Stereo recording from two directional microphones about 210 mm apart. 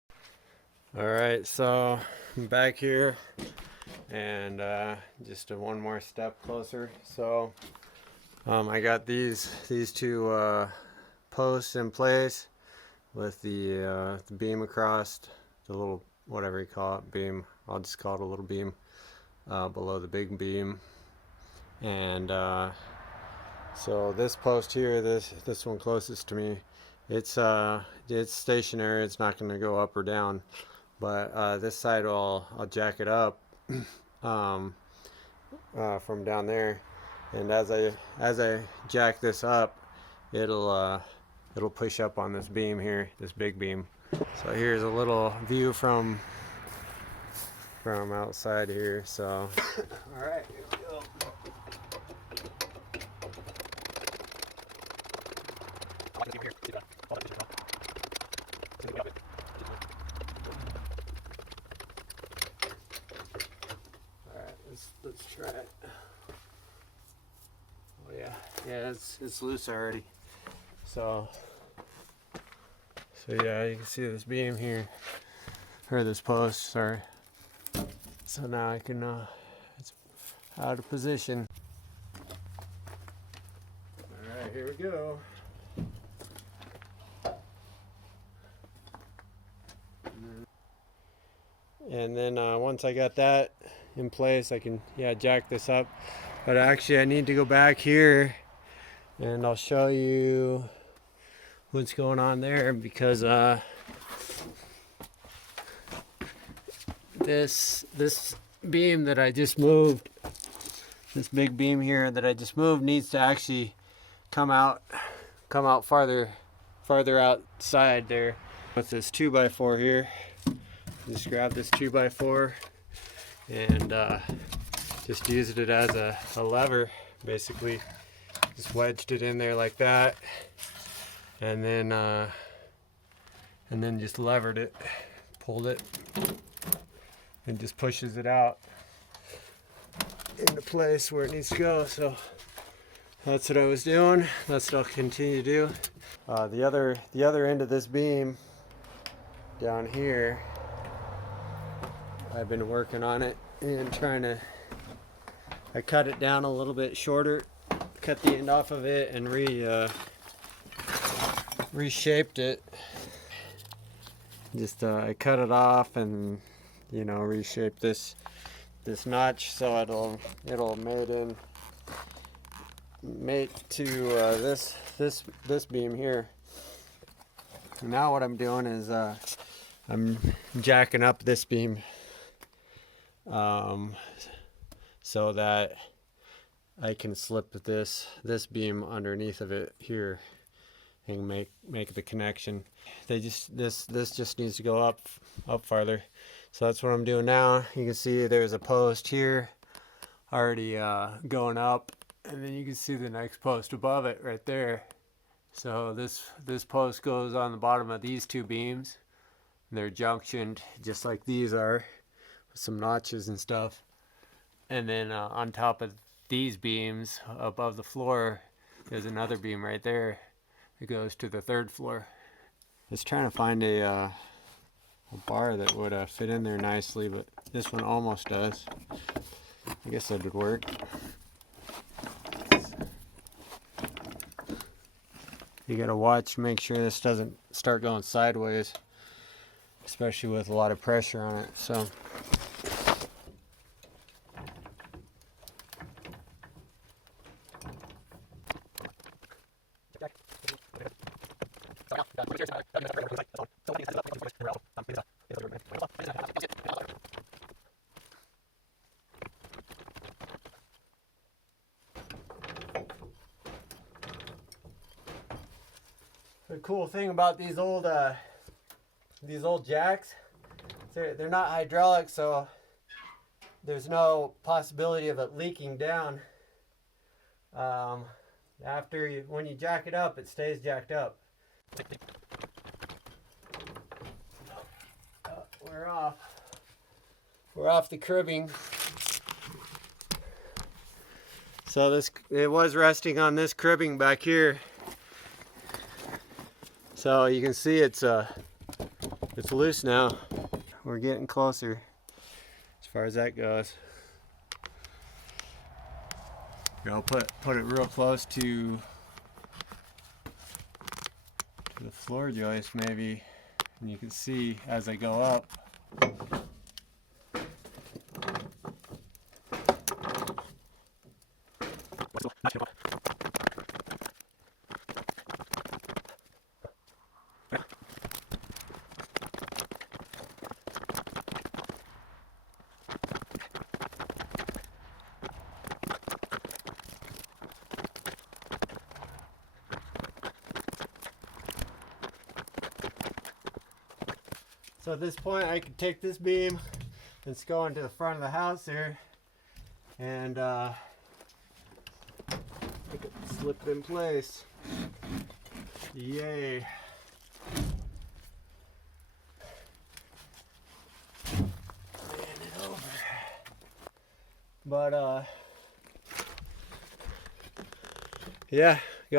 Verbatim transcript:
All right, so I'm back here and uh, just a one more step closer. So um, I got these these two uh, posts in place with the, uh, the beam across, the little whatever you call it, beam. I'll just call it a little beam uh, below the big beam. And uh, so this post here, this this one closest to me, it's uh, it's stationary. It's not going to go up or down. But uh, this side, I'll, I'll jack it up um, uh, from down there, and as I as I jack this up, it'll uh, it'll push up on this beam here, this big beam. So here's a little view from from outside here. So all right, here we go. Let's try it. Oh yeah, yeah, it's it's loose already. So, so yeah, you can see this beam here, or this post. Sorry. So now I can uh, it's out of position. All right, here we go. And then uh, once I got that in place, I can yeah jack this up. But actually I need to go back here and I'll show you what's going on there, because uh this this beam that I just moved, this big beam here that I just moved, needs to actually come out come out farther farther outside there with this two by four here. Just grab this two by four and uh, just used it as a, a lever, basically. Just wedged it in there like that, and then uh, and then just levered it, pulled it, and just pushes it out into place where it needs to go. So that's what I was doing. That's what I'll continue to do. Uh, the other the other end of this beam down here, I've been working on it and trying to, I cut it down a little bit shorter, cut the end off of it and re uh, reshaped it. Just uh, I cut it off and, you know, reshaped this this notch so it'll it'll mate in mate to uh, this this this beam here. Now what I'm doing is uh, I'm jacking up this beam. Um, so that I can slip this this beam underneath of it here and make make the connection. They just this this just needs to go up up farther. So that's what I'm doing now. You can see there's a post here already uh, going up, and then you can see the next post above it right there. So this this post goes on the bottom of these two beams. They're junctioned just like these are, with some notches and stuff. And then uh, on top of these beams above the floor, there's another beam right there. It goes to the third floor. Just trying to find a, uh, a bar that would uh, fit in there nicely, but this one almost does. I guess that would work. You gotta watch, make sure this doesn't start going sideways, especially with a lot of pressure on it. So. The cool thing about these old uh, these old jacks, they're, they're not hydraulic, so there's no possibility of it leaking down. Um, after you, when you jack it up, it stays jacked up. Oh, we're off. We're off the cribbing. So this, it was resting on this cribbing back here. So you can see it's uh, it's loose now. We're getting closer as far as that goes. Here, I'll put put it real close to, to the floor joist maybe, and you can see as I go up. So at this point I could take this beam that's going to the front of the house here, and uh, I could slip it in place. Yay. Hand it over. But uh, yeah.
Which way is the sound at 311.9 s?
45° left (ahead or behind).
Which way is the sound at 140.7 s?
45° left (ahead or behind).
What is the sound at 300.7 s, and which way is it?
Speech, 10° left (ahead or behind).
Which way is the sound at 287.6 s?
25° left (ahead or behind).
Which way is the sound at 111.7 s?
15° left (ahead or behind).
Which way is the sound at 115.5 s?
15° left (ahead or behind).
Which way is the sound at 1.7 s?
30° right (ahead or behind).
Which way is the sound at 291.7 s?
30° left (ahead or behind).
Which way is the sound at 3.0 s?
25° right (ahead or behind).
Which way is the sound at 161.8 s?
Centre (ahead or behind).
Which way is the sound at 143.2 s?
50° left (ahead or behind).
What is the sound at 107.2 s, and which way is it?
Speech, 55° left (ahead or behind).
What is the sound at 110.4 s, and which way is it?
Patter, 50° left (ahead or behind).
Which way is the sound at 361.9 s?
15° left (ahead or behind).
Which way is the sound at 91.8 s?
30° left (ahead or behind).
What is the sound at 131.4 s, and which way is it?
Speech, 40° left (ahead or behind).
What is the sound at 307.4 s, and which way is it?
Speech, 50° left (ahead or behind).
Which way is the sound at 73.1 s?
5° left (ahead or behind).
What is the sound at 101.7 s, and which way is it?
Speech, 50° left (ahead or behind).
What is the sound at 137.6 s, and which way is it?
Speech, 50° left (ahead or behind).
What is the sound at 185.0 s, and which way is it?
Speech, 30° left (ahead or behind).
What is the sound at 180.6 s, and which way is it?
Speech, 45° left (ahead or behind).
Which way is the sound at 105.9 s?
15° left (ahead or behind).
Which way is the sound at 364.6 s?
20° left (ahead or behind).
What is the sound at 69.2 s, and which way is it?
Speech, 20° left (ahead or behind).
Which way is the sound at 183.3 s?
30° left (ahead or behind).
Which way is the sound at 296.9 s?
Centre (ahead or behind).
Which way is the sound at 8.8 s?
Centre (ahead or behind).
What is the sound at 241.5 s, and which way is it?
Speech, 5° left (ahead or behind).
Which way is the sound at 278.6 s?
10° left (ahead or behind).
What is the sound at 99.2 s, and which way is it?
Speech, 25° left (ahead or behind).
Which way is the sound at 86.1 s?
10° left (ahead or behind).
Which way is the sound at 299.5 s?
5° left (ahead or behind).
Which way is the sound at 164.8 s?
Centre (ahead or behind).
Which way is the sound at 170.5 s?
15° left (ahead or behind).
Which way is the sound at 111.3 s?
35° left (ahead or behind).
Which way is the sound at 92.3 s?
30° left (ahead or behind).